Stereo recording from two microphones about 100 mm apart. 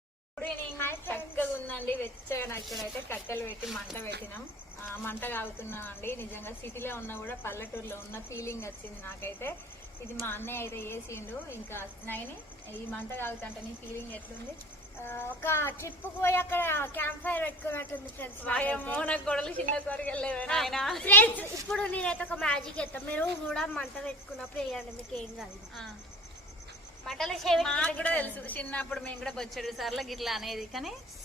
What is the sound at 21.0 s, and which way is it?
Speech, 20° left (ahead or behind).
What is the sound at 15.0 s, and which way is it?
Speech, 25° left (ahead or behind).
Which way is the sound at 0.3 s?
20° left (ahead or behind).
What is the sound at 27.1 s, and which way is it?
A woman's voice, 5° left (ahead or behind).